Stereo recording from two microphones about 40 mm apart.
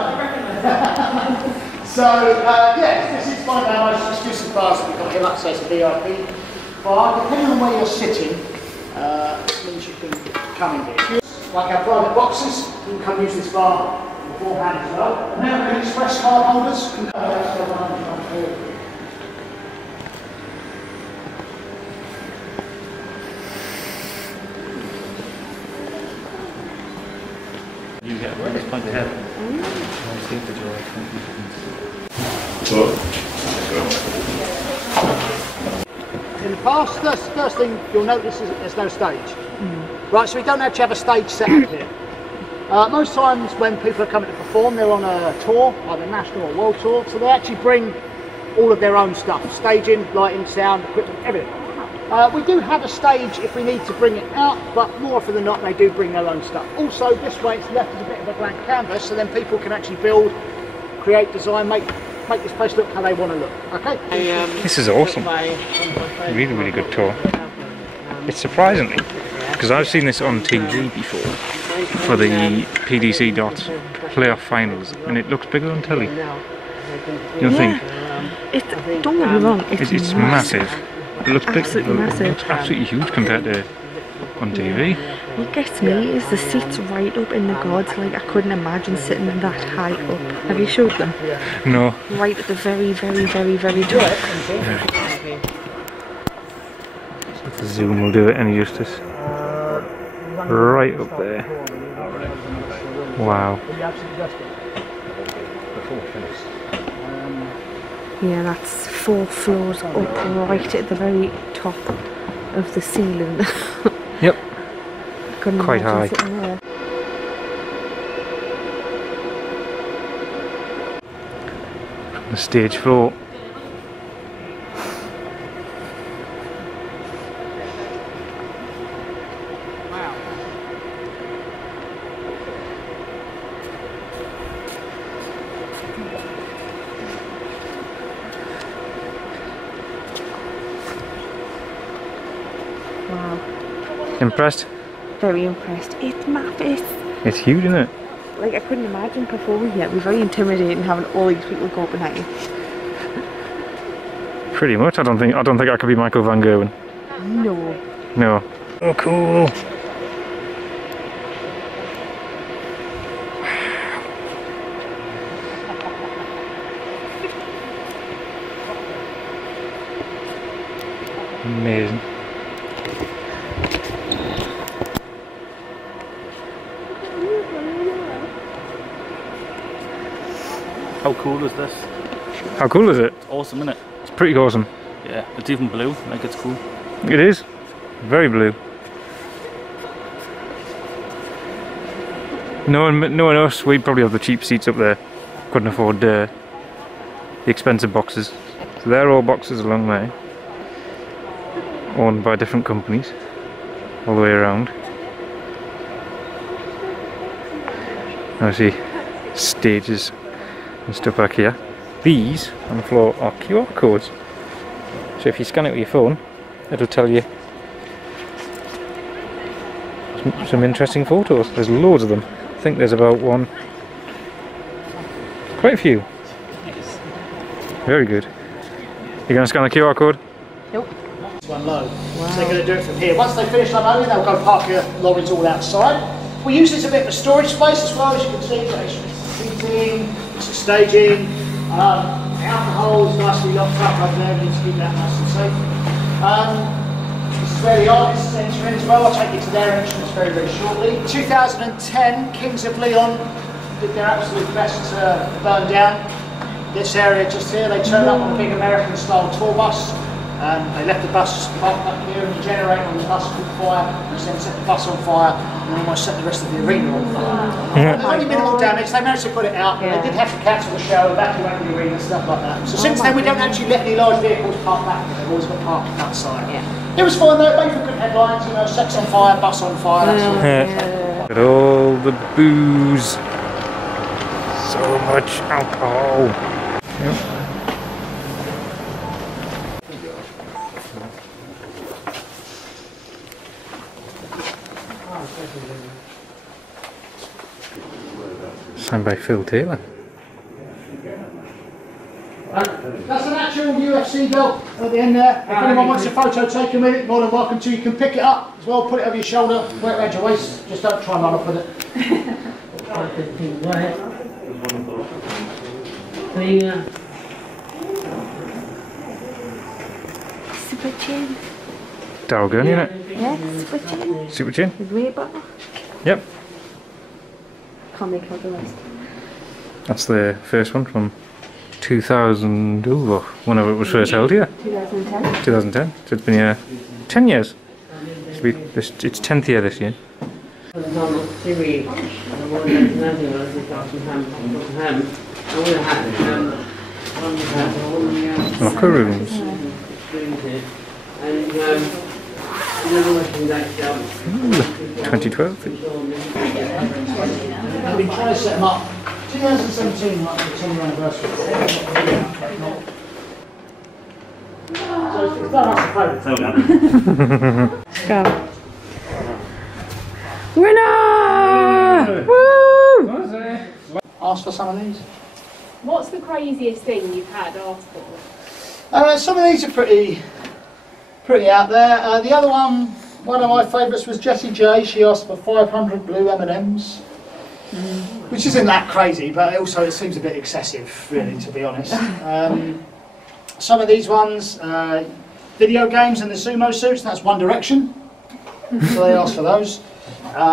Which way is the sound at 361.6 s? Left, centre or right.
Left.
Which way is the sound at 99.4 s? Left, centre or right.
Centre.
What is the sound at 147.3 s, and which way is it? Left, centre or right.
Speech, right.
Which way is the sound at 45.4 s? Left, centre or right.
Right.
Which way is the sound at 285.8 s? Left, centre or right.
Centre.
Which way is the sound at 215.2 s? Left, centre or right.
Centre.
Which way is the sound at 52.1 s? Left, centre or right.
Right.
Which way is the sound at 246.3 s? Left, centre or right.
Left.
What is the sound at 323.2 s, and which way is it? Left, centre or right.
A man's voice, centre.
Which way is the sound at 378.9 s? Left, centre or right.
Centre.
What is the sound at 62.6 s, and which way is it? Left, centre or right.
A man's voice, left.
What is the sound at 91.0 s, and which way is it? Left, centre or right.
Speech, centre.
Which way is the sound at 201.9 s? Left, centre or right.
Centre.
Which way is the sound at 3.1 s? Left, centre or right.
Centre.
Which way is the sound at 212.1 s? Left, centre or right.
Centre.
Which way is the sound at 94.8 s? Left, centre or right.
Left.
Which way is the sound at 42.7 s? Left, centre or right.
Centre.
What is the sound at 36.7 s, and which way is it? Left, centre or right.
A man's voice, left.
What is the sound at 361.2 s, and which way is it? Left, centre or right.
Speech, centre.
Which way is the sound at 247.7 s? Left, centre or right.
Centre.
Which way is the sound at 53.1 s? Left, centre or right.
Centre.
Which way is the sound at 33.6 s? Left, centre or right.
Centre.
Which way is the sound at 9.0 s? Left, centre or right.
Centre.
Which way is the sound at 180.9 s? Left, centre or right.
Right.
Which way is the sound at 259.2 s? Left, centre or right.
Centre.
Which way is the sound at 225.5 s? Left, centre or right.
Centre.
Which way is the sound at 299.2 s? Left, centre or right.
Centre.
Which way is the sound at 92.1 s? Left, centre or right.
Left.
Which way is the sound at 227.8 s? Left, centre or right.
Centre.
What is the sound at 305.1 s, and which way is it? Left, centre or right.
Speech, centre.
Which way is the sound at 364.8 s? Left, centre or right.
Centre.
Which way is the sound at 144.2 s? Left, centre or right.
Centre.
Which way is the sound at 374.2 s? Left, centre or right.
Centre.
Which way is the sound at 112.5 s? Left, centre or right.
Centre.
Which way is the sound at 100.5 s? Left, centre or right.
Centre.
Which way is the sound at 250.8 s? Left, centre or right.
Centre.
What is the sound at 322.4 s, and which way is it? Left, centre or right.
A man's voice, centre.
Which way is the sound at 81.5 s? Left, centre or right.
Centre.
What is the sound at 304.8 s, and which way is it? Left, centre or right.
Speech, left.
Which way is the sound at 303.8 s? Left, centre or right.
Centre.